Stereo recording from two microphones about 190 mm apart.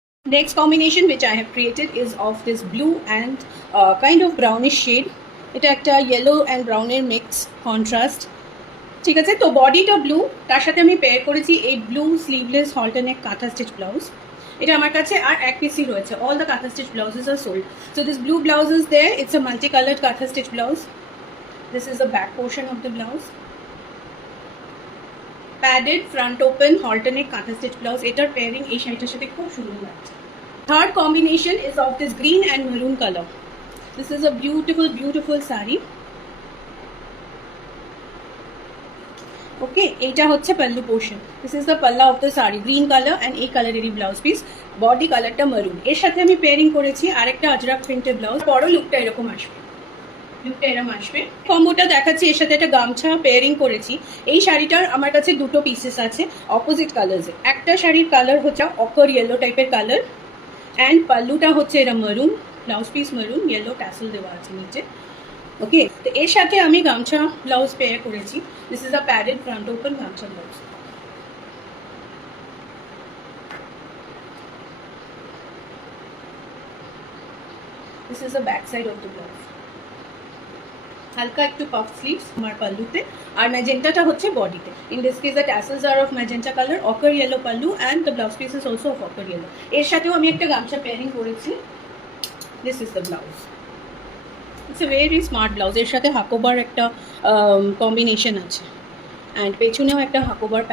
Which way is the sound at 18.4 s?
10° right (ahead or behind).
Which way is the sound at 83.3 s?
10° right (ahead or behind).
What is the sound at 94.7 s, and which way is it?
A woman's voice, 15° right (ahead or behind).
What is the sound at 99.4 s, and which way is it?
A woman's voice, 20° right (ahead or behind).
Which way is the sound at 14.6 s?
10° right (ahead or behind).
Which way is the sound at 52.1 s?
15° right (ahead or behind).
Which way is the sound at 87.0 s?
10° right (ahead or behind).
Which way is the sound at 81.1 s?
15° right (ahead or behind).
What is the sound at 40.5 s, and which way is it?
A woman's voice, 15° right (ahead or behind).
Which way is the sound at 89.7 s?
10° right (ahead or behind).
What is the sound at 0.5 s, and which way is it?
A woman's voice, 15° right (ahead or behind).